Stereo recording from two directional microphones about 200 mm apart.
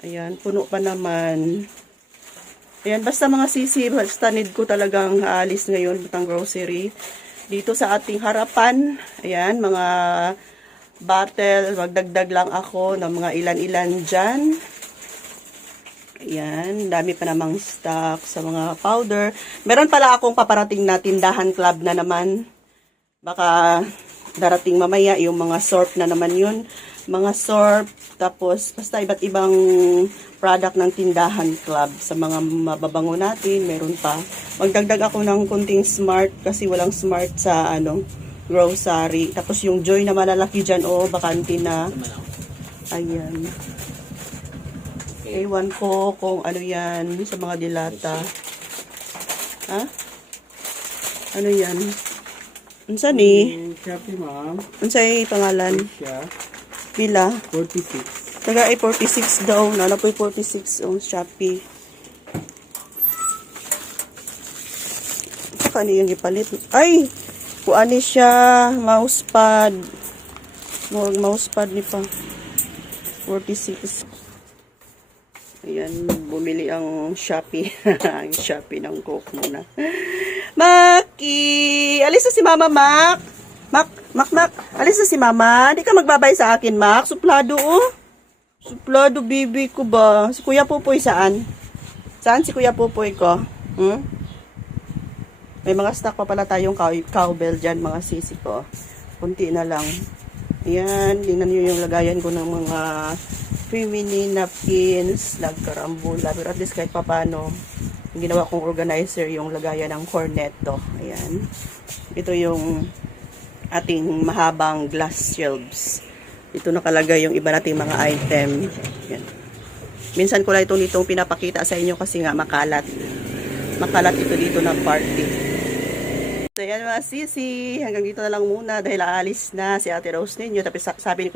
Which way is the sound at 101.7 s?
10° right (ahead or behind).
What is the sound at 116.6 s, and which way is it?
Speech, 5° left (ahead or behind).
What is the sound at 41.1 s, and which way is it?
Speech, 5° left (ahead or behind).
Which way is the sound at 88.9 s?
Centre (ahead or behind).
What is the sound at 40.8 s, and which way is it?
Speech, 10° right (ahead or behind).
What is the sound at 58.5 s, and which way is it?
Speech, 5° left (ahead or behind).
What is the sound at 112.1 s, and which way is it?
Speech, 5° left (ahead or behind).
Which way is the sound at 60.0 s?
20° left (ahead or behind).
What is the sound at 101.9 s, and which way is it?
Speech, centre (ahead or behind).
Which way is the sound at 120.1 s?
Centre (ahead or behind).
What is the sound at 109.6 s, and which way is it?
Speech, 5° left (ahead or behind).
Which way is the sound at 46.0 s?
5° left (ahead or behind).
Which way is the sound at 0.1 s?
Centre (ahead or behind).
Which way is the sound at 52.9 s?
30° left (ahead or behind).